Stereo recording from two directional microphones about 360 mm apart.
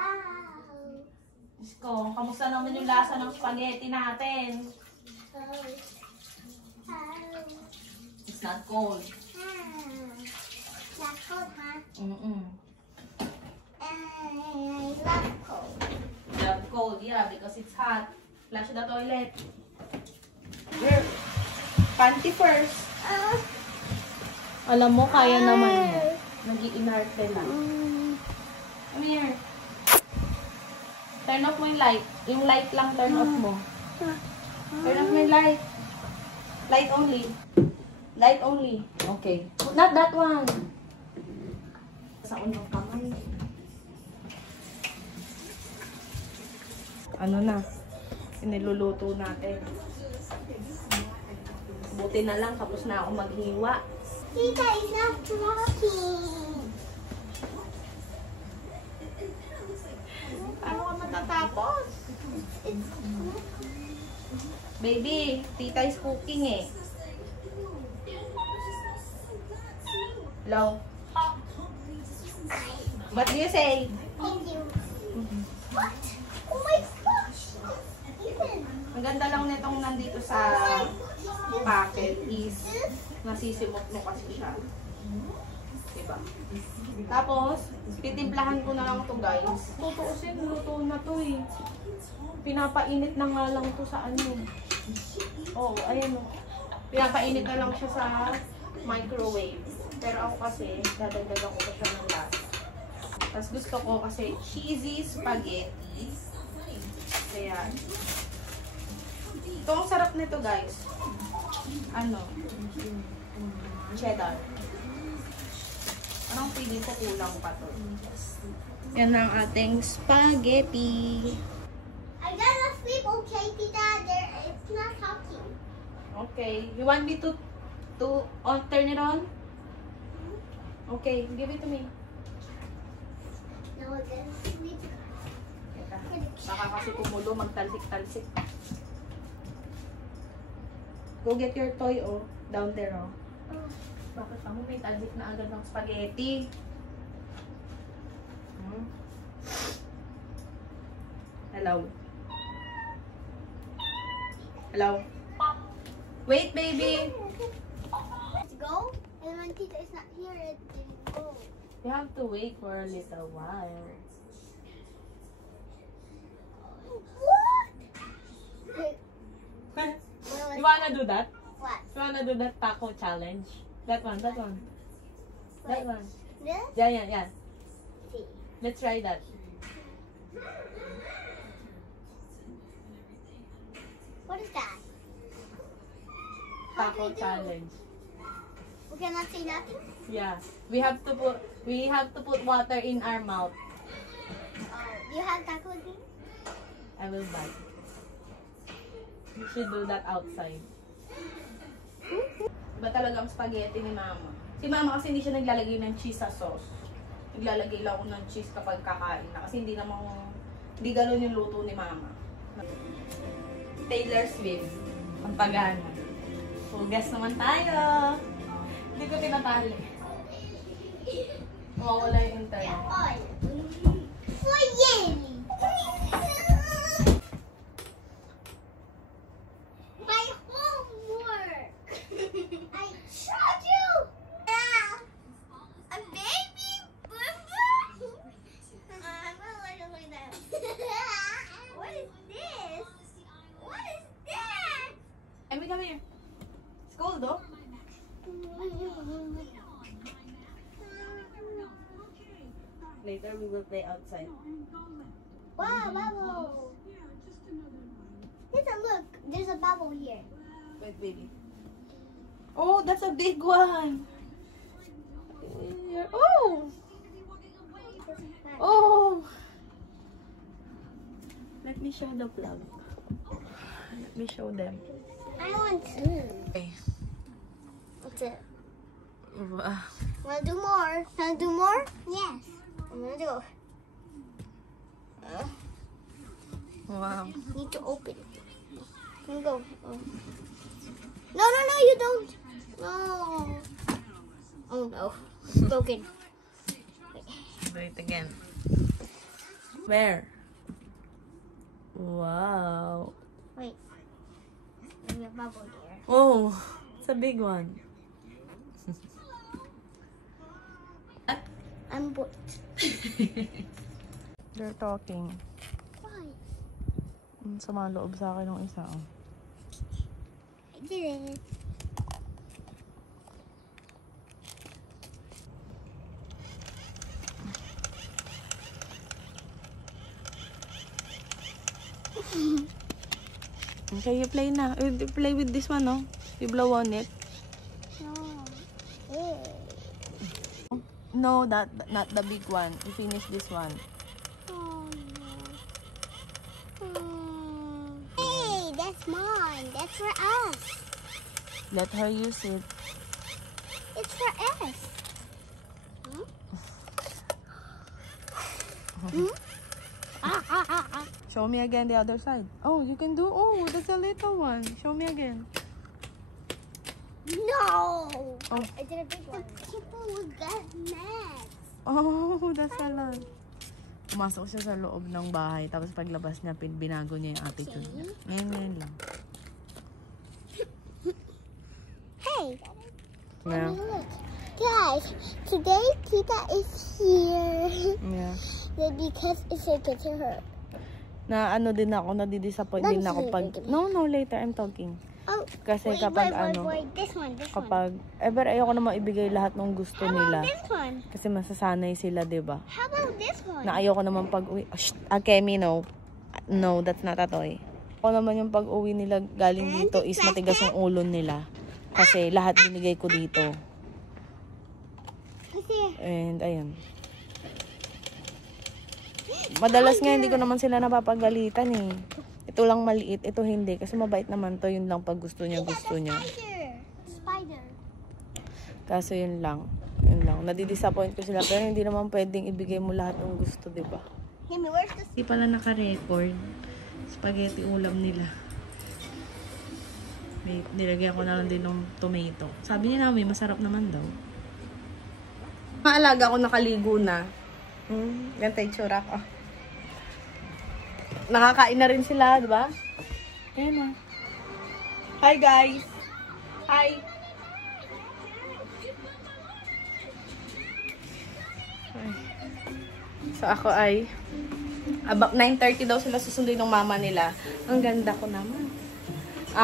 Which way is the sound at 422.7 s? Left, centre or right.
Centre.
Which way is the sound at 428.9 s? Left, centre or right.
Centre.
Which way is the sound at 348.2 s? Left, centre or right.
Centre.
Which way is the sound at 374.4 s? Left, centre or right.
Centre.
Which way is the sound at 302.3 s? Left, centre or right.
Centre.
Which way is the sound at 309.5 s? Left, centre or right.
Centre.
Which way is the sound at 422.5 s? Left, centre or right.
Centre.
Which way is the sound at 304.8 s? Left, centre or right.
Centre.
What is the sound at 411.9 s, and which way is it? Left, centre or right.
Speech, centre.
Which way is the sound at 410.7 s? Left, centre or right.
Centre.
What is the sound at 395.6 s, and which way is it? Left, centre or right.
Speech, centre.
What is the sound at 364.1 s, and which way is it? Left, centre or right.
A child's voice, centre.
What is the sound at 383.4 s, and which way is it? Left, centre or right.
A child's voice, centre.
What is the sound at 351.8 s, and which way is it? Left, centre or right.
Speech, centre.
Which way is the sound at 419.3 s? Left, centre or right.
Centre.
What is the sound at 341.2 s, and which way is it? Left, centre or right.
Speech, centre.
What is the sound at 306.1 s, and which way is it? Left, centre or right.
Speech, centre.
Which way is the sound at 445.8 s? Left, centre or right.
Centre.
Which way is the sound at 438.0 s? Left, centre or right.
Centre.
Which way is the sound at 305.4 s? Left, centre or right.
Centre.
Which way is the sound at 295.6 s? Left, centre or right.
Centre.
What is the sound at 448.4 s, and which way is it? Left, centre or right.
A woman's voice, centre.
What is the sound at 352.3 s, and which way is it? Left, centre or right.
Horse, centre.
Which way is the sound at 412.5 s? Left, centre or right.
Centre.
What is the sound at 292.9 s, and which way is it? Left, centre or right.
Babbling, centre.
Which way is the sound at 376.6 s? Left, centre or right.
Centre.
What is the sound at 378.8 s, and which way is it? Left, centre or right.
Speech, centre.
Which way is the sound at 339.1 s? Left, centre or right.
Centre.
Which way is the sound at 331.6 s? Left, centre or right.
Centre.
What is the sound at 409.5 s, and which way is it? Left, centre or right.
A woman's voice, centre.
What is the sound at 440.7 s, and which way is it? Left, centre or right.
A woman's voice, centre.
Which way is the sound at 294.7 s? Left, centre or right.
Centre.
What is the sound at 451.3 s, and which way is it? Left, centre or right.
A woman's voice, centre.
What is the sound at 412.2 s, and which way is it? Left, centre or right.
A woman's voice, centre.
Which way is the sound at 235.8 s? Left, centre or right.
Centre.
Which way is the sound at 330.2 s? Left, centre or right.
Centre.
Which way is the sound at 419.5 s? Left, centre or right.
Centre.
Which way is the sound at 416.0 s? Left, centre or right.
Centre.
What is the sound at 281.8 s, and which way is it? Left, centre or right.
Music, centre.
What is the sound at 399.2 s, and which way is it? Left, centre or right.
A woman's voice, centre.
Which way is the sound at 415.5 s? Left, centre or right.
Centre.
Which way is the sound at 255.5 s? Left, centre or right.
Centre.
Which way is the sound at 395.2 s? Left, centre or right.
Centre.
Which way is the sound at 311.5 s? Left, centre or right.
Centre.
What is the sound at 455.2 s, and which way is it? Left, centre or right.
A woman's voice, centre.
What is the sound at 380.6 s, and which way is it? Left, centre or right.
Wail, right.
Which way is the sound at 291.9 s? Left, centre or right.
Centre.